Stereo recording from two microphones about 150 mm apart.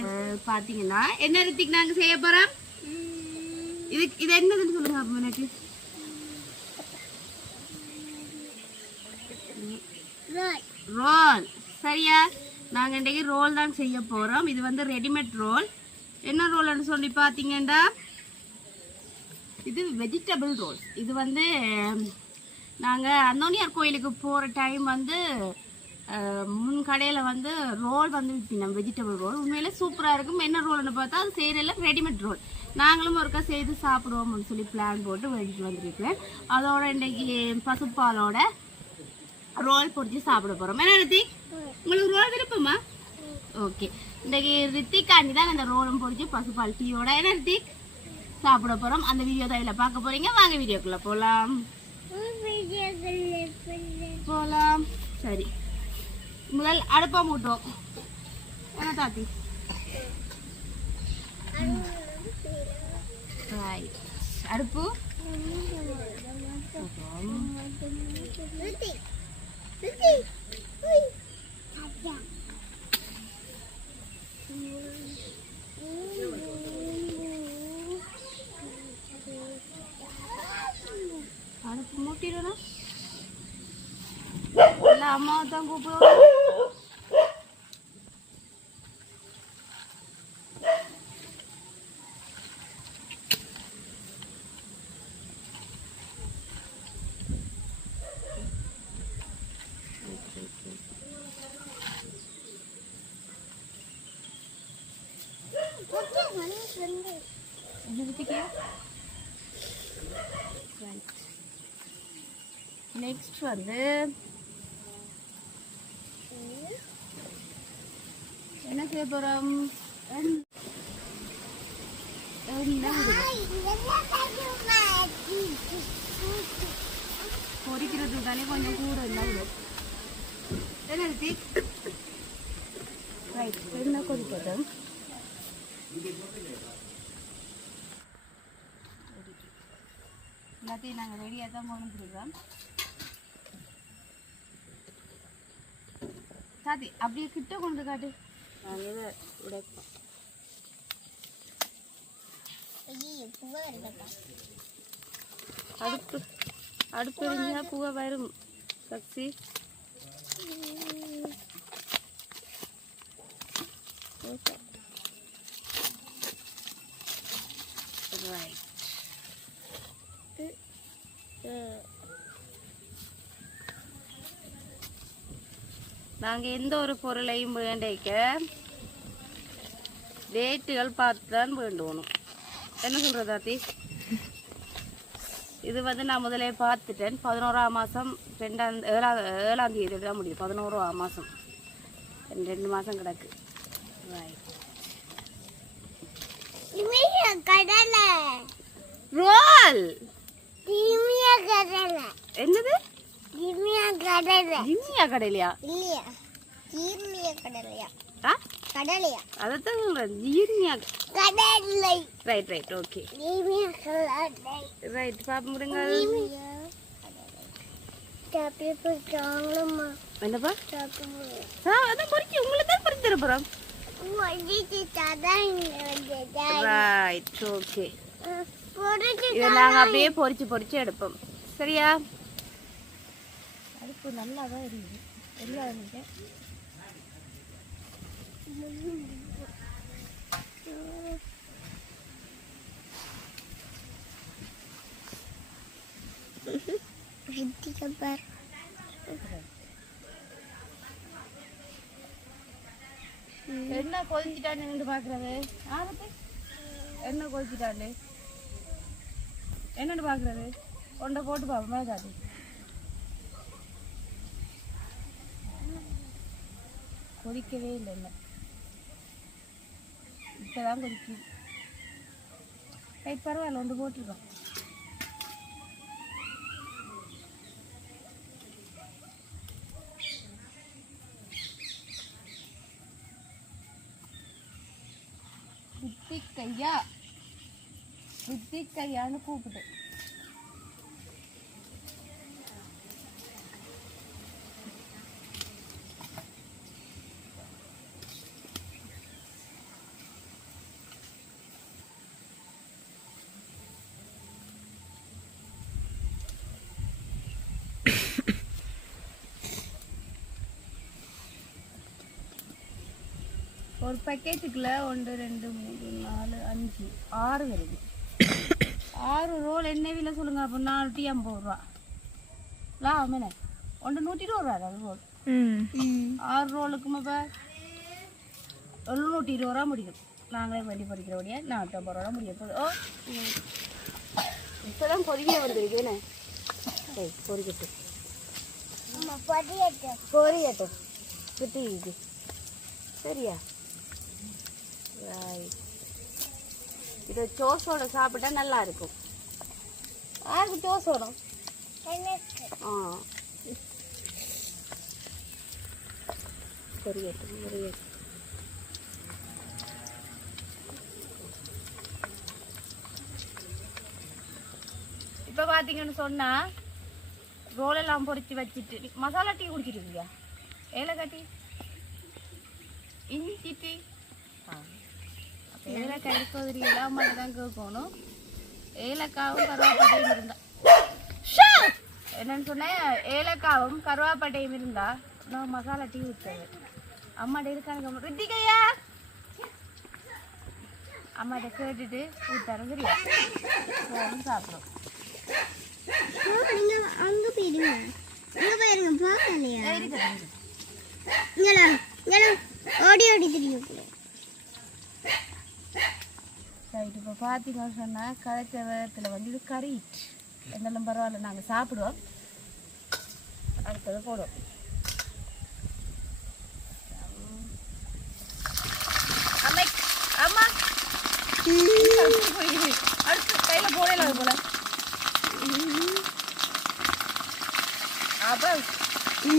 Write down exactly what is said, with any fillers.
பாத்தீங்கன்னா என்ன ரித்திக் நாங்க செய்ய போறோம் இது இது என்னதுன்னு சொல்லுங்க அப்ப எனக்கு ரோல் சரியா நாங்க இன்னைக்கு ரோல் தான் செய்ய போறோம் இது வந்து ரெடிமேட் ரோல் என்ன ரோல்னு சொல்லி பாத்தீங்கன்னா இது வெஜிடபிள் ரோல் இது வந்து நாங்க அந்தோனியார் கோயிலுக்கு போற டைம் வந்து முன் கடையில வந்து ரோல் வந்து விற்பினோம் வெஜிடபிள் ரோல் உண்மையிலே சூப்பரா இருக்கும் என்ன ரோல்னு பார்த்தா அது செய்யறதுல ரெடிமேட் ரோல் நாங்களும் ஒருக்கா செய்து சாப்பிடுவோம்னு சொல்லி பிளான் போட்டு வெடிட்டு வந்திருக்கேன் அதோட இன்னைக்கு பசுப்பாலோட ரோல் பொடிச்சு சாப்பிட போறோம் என்ன ரித்திக் உங்களுக்கு ரோல் விருப்பமா ஓகே இன்னைக்கு ரித்திகாண்டி தான் அந்த ரோலும் பொடிச்சு பசுப்பால் டீயோட என்ன ரித்திக் சாப்பிட போறோம் அந்த வீடியோ தான் இதுல பார்க்க போறீங்க வாங்க வீடியோக்குள்ள போலாம் போலாம் சரி முதல் அடுப்பா மூட்டோம் என்ன தாத்தி அடுப்பு அடுப்பு மூட்டிடணும் எல்லாம் அம்மாவை தான் கூப்பிடுவோம் நெக்ஸ்ட் வந்து என்ன செய்ய போறோம் பொரிக்கிறது தானே கொஞ்சம் கூட இருந்தா என்ன ரித்திக் ரைட் என்ன கொதிப்பதும் எல்லாத்தையும் நாங்கள் ரெடியாக தான் போகணுன்றோம் சாதி அப்படியே கிட்ட கொண்டு காட்டு நாங்கள் இதை உடைப்போம் அடுப்பு அடுப்பு இருந்தால் பூவை வரும் சக்தி ரைட் நாங்க எந்த ஒரு பொருளையும் வேண்டிக்க ரேட்டுகள் பார்த்து தான் வேண்டுவோம் என்ன சொல்ற தாத்தி இது வந்து நான் முதலே பார்த்துட்டேன் பதினோராம் மாதம் ரெண்டாம் ஏழாம் ஏழாம் தேதி தான் முடியும் பதினோராம் மாதம் ரெண்டு மாதம் கிடக்கு ரோல் என்னது ஜிம்மியா கடலையா இல்லையா ஜீர்ணியா கடலையா ஆ கடலையா அததான் சொல்றேன் ஜீர்ணியா கடலை ரைட் ரைட் ஓகே ஜீர்ணியா கடலை ரைட் பாப்பா முருங்க டாப்பி போறாங்களமா என்னப்பா டாப்பி ஆ அத பொறுக்கி உங்களுக்கு தான் பொறுத்து தரப்போறோம் ஓடிச்சி ததான் ரைட் ஓகே பொறுக்கி இத நாங்க அப்படியே பொரிச்சு பொரிச்சு எடுப்போம் சரியா அடுப்பு நல்லா தான் இருக்குது தெரியாதுங்க. என்ன கொதிச்சிட்டான்னு பாக்குறது? என்ன கொதிச்சிட்டாண்டு என்னன்னு பாக்குறது? கொண்ட போட்டு பாப்போம் மேலாட்டி. கொதிக்கவே இல்லை, இல்லை இப்பதான் கொதிக்குது. கை பரவாயில்ல, ஒன்று போட்டுருக்கோம். புத்திக்கையா புத்திக்கையான்னு கூப்பிட்டு ஒரு பேக்கெட்டுக்குள்ள ஒன்று ரெண்டு மூணு நாலு அஞ்சு ஆறு வருது. ஆறு ரோல் என்ன விலை சொல்லுங்க? அப்போ நாலு டீ ஐம்பது ரூபா லாபமே. ஒன்று நூற்றி இருபது ரூபா அது ரோல். ஆறு ரோலுக்கும் இப்போ எழுநூற்றி இருபது ரூபா முடியும். நாங்களே வண்டி படிக்கிறபடியா நானூற்றி ஐம்பது ரூபா முடியும். இப்போ ஓ இப்போ தான் பொறிக்க வந்துருக்கு. என்ன ஏய் பொறிக்கட்டு பொரியட்டும் கிட்டி இது சரியா? இதை சோஸோட சாப்பிட்டா நல்லா இருக்கும். யாருக்கு சோஸோட? ஆ பொரியட்டும் பொரியட்டும். இப்போ பார்த்தீங்கன்னு சொன்னால் ரோலெல்லாம் பொரிச்சு வச்சுட்டு மசாலா டீ குடிச்சிருக்கியா? ஏலக்காய் டீ, இஞ்சி டீ, ஏலக்காய் எடுப்பது எல்லாம் மட்டும் தான் கேட்கணும். ஏலக்காவும் கருவாப்பட்டையும் இருந்தா என்னன்னு சொன்னேன், ஏலக்காவும் கருவாப்பட்டையும் இருந்தா நான் மசாலா டீ ஊற்றுவேன். அம்மாட்ட இருக்கானுங்க ரித்திகையா, அம்மாட்ட கேட்டுட்டு ஊற்றாரு சரியா? சாப்பிடும். அங்க போயிருங்க, அங்க போயிருங்க, பார்க்கலையா? ஓடி ஓடி தெரியும். ரைட், இப்போ பார்த்தீங்கன்னு சொன்னால் கதைச்ச வேகத்தில் வந்து இது கறிட்டு என்னெல்லாம் பரவாயில்ல, நாங்கள் சாப்பிடுவோம். அடுத்தது போடுவோம். அம்மா அடுத்து கையில் போடல அது போல. அப்போ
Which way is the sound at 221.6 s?
Centre (ahead or behind).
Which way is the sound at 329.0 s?
Centre (ahead or behind).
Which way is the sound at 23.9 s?
Centre (ahead or behind).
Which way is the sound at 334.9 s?
15° left (ahead or behind).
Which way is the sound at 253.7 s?
Centre (ahead or behind).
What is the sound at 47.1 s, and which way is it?
Speech, centre (ahead or behind).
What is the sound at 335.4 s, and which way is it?
Speech, 30° left (ahead or behind).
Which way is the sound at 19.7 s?
5° left (ahead or behind).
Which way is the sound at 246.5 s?
45° left (ahead or behind).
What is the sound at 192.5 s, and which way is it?
A child's voice, centre (ahead or behind).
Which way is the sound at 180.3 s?
Centre (ahead or behind).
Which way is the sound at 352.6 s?
15° left (ahead or behind).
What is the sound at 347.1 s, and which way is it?
Speech, 25° left (ahead or behind).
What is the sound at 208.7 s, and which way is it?
A child's voice, 15° right (ahead or behind).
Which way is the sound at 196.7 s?
10° right (ahead or behind).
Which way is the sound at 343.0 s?
25° left (ahead or behind).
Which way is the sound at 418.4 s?
5° right (ahead or behind).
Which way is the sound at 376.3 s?
5° left (ahead or behind).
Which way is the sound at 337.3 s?
15° left (ahead or behind).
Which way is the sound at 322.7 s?
Centre (ahead or behind).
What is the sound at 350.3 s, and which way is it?
Speech, 20° left (ahead or behind).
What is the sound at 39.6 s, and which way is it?
Speech, 5° left (ahead or behind).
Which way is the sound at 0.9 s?
Centre (ahead or behind).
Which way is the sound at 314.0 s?
5° left (ahead or behind).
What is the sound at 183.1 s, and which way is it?
Speech, centre (ahead or behind).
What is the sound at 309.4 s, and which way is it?
Dog, 90° left.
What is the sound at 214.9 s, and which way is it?
A child's voice, 5° left (ahead or behind).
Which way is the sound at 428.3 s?
Centre (ahead or behind).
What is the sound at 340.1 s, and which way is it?
Speech, 30° left (ahead or behind).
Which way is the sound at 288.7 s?
Centre (ahead or behind).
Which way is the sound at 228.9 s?
10° right (ahead or behind).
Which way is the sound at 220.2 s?
Centre (ahead or behind).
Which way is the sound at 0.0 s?
10° left (ahead or behind).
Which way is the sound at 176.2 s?
10° left (ahead or behind).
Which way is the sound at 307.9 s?
Centre (ahead or behind).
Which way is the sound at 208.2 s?
5° left (ahead or behind).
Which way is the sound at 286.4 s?
Centre (ahead or behind).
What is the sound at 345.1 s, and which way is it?
Speech, 25° left (ahead or behind).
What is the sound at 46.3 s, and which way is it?
Speech, 30° left (ahead or behind).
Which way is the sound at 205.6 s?
15° right (ahead or behind).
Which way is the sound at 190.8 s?
10° right (ahead or behind).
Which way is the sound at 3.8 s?
Centre (ahead or behind).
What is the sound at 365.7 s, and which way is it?
Speech, 5° left (ahead or behind).